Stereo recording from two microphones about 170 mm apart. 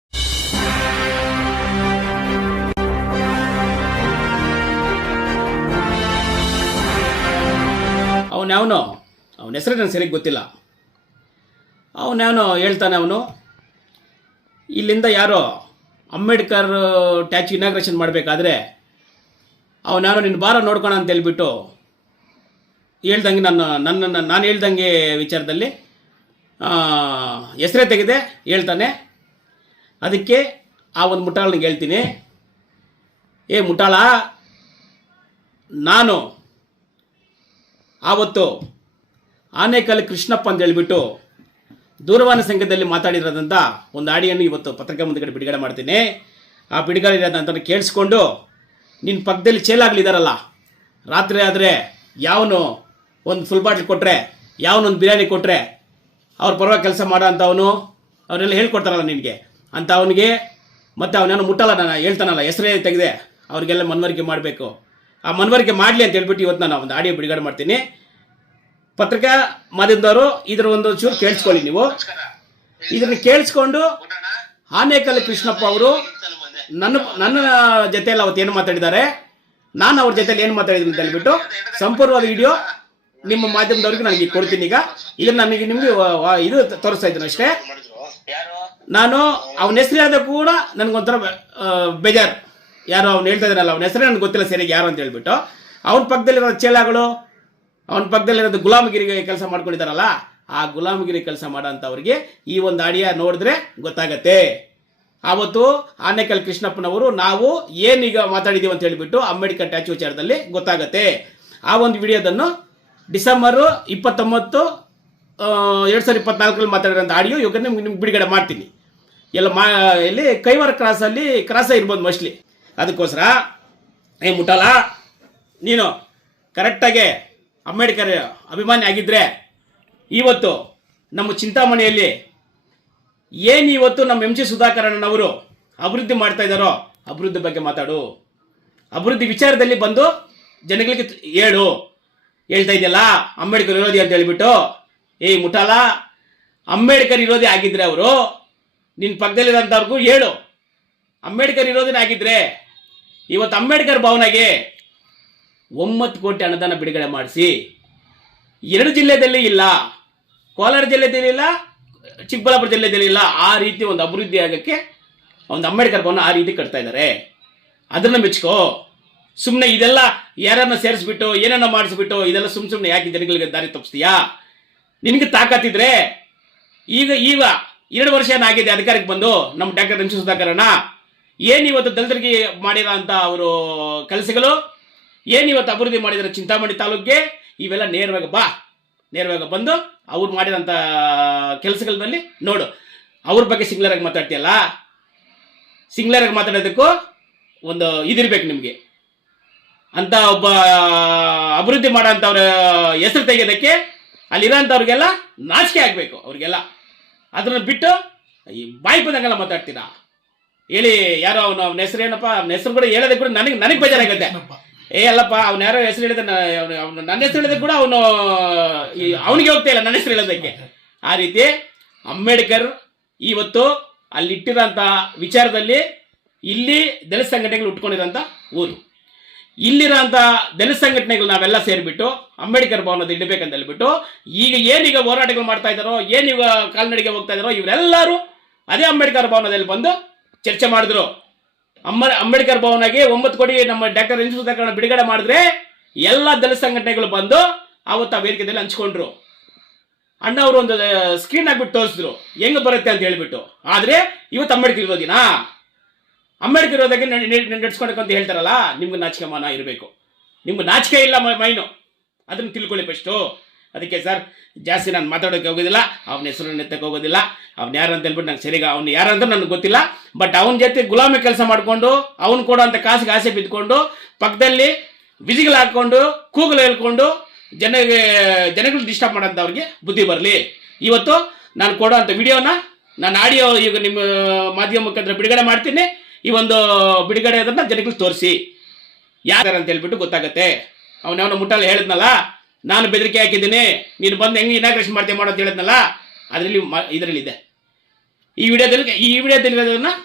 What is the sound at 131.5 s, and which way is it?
Speech, 25° left (ahead or behind).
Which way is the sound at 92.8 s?
10° left (ahead or behind).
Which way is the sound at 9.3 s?
5° left (ahead or behind).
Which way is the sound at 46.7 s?
5° left (ahead or behind).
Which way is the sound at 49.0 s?
5° left (ahead or behind).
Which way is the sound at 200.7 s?
15° left (ahead or behind).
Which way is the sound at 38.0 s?
10° left (ahead or behind).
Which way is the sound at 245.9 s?
20° left (ahead or behind).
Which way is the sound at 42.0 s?
5° left (ahead or behind).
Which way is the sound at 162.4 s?
15° left (ahead or behind).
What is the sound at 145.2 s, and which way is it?
A man's voice, 20° left (ahead or behind).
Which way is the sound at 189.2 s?
15° left (ahead or behind).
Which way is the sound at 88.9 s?
5° left (ahead or behind).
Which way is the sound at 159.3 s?
20° left (ahead or behind).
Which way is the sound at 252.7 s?
15° left (ahead or behind).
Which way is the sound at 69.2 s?
5° left (ahead or behind).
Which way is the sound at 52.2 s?
15° left (ahead or behind).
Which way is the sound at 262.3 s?
20° left (ahead or behind).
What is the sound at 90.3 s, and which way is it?
A man's voice, 20° left (ahead or behind).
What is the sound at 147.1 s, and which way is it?
Speech, 30° left (ahead or behind).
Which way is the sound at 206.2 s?
15° left (ahead or behind).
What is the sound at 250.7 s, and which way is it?
Speech, 10° left (ahead or behind).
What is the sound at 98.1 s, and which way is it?
A man's voice, 15° left (ahead or behind).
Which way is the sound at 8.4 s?
5° left (ahead or behind).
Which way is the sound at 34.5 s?
Centre (ahead or behind).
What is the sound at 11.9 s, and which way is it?
A man's voice, 5° left (ahead or behind).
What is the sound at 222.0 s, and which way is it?
Speech, 10° left (ahead or behind).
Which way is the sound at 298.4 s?
20° left (ahead or behind).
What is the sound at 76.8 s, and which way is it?
Speech, 15° left (ahead or behind).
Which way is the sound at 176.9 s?
20° left (ahead or behind).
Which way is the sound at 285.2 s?
20° left (ahead or behind).